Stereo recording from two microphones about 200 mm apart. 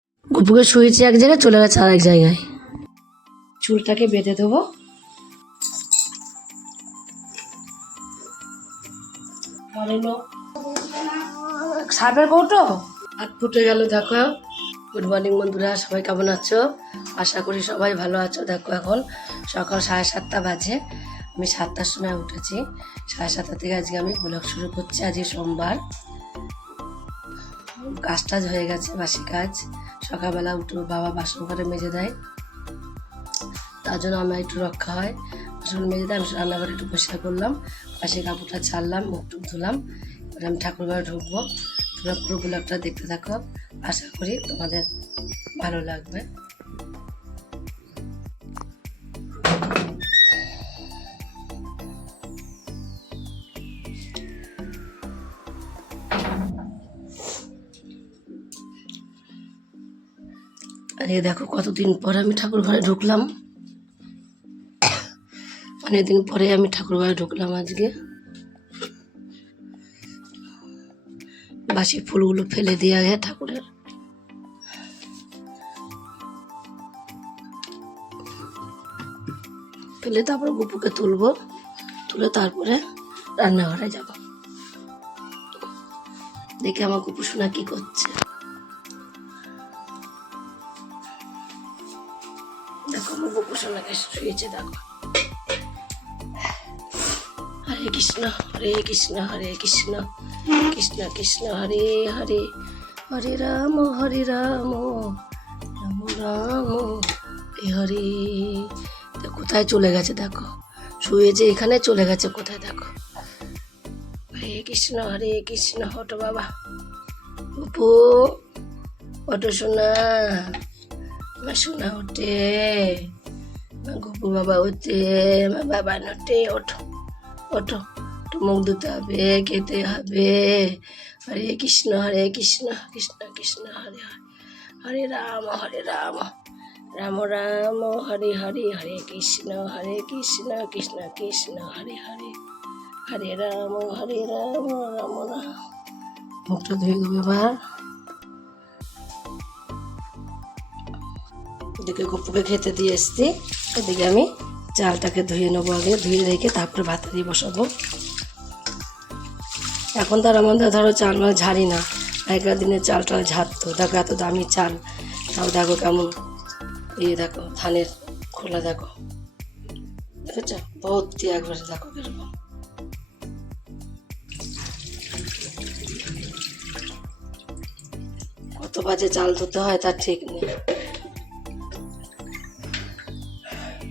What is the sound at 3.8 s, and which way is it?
Speech, 10° left (ahead or behind).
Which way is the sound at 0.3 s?
20° right (ahead or behind).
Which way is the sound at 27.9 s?
5° left (ahead or behind).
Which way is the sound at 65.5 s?
Centre (ahead or behind).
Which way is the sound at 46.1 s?
Centre (ahead or behind).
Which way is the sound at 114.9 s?
Centre (ahead or behind).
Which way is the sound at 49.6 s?
Centre (ahead or behind).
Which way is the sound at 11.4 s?
5° left (ahead or behind).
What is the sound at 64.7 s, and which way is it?
Throat clearing, 5° right (ahead or behind).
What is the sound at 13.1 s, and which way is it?
Speech, centre (ahead or behind).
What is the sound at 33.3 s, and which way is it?
Speech, 5° left (ahead or behind).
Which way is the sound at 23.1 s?
5° left (ahead or behind).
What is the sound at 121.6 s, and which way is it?
Speech, centre (ahead or behind).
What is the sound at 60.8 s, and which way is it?
Speech, 10° right (ahead or behind).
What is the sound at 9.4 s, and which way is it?
Music, centre (ahead or behind).